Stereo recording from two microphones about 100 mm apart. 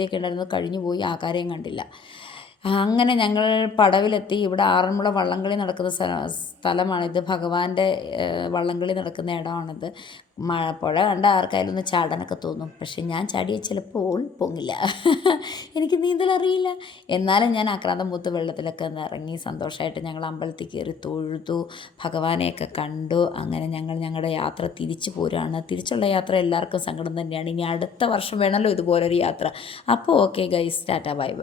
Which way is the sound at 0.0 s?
50° left (ahead or behind).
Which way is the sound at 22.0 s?
60° left (ahead or behind).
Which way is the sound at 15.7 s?
45° left (ahead or behind).